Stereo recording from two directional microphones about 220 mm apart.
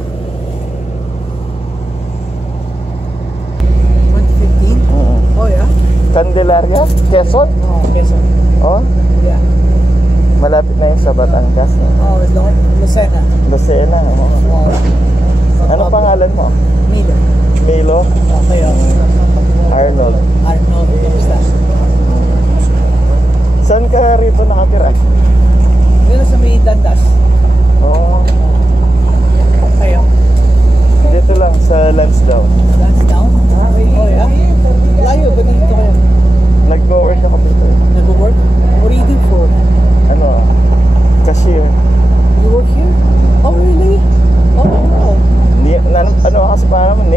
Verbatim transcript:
twenty fifteen? Oo. Oh, yeah? Candelaria? Quezon? Oo, oh, Quezon. Oh? Yeah. Malapit na yung sa Batangas. Oo, oh, Lucena. Lucena, oo. Oh. Oh. Ano pangalan mo? Milo. Milo? Okay, oh. Arnold. Arnold, kamusta? Saan ka rito nakatira? Dito sa may Dandas. Oo. Kayo? Dito lang sa Lansdowne. Lansdowne? Oh, yeah? Layo ba dito kayo? Nag-work ako dito. Nag-work? What are you doing for? Ano? Cashier. You work here? Oh, really? Oh, wow. Ano kasi parang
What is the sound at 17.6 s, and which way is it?
Speech, 30° left (ahead or behind).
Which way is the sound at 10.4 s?
20° left (ahead or behind).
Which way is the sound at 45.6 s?
30° left (ahead or behind).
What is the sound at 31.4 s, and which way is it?
Vehicle, 30° left (ahead or behind).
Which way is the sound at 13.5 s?
30° left (ahead or behind).